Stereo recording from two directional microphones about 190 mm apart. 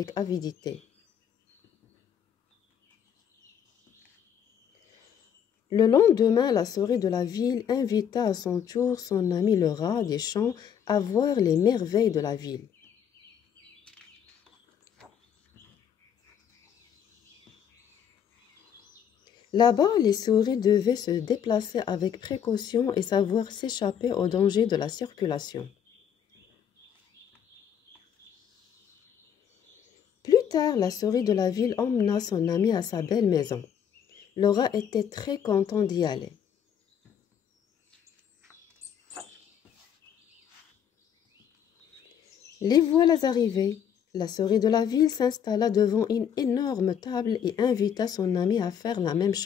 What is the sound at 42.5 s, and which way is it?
Speech, 20° left (ahead or behind).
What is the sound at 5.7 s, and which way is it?
Speech, 20° left (ahead or behind).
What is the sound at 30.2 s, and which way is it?
Speech, 20° left (ahead or behind).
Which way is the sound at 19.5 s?
20° left (ahead or behind).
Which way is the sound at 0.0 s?
20° left (ahead or behind).